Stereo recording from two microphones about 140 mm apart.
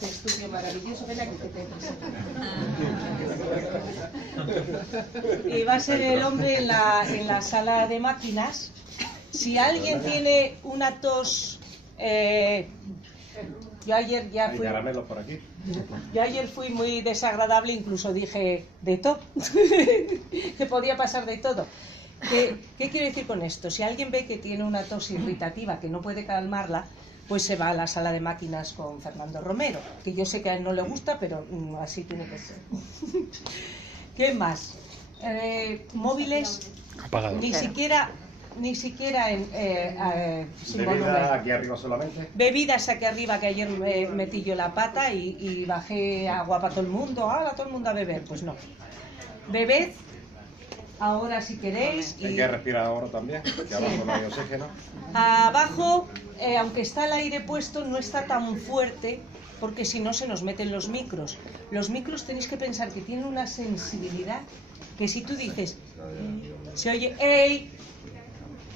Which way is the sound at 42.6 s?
25° left (ahead or behind).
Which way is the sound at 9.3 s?
25° left (ahead or behind).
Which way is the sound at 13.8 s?
25° left (ahead or behind).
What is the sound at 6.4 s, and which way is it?
A woman's voice, 30° left (ahead or behind).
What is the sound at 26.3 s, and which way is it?
A woman's voice, 30° left (ahead or behind).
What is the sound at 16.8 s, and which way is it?
A woman's voice, 25° left (ahead or behind).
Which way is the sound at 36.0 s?
25° left (ahead or behind).